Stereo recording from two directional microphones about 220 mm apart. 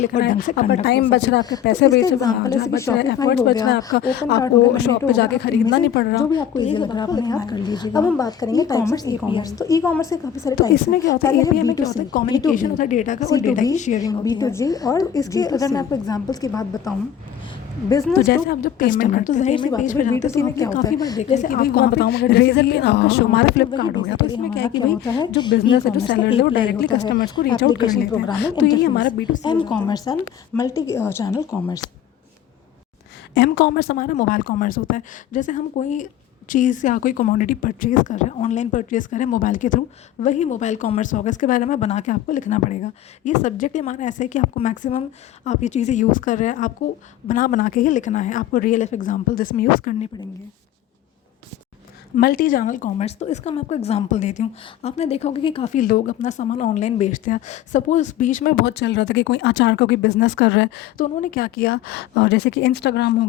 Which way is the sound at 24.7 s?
20° left (ahead or behind).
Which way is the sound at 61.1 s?
40° left (ahead or behind).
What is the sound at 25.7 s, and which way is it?
A woman's voice, 50° left (ahead or behind).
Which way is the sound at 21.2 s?
30° left (ahead or behind).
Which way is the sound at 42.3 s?
35° left (ahead or behind).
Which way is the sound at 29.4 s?
20° left (ahead or behind).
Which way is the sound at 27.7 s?
15° left (ahead or behind).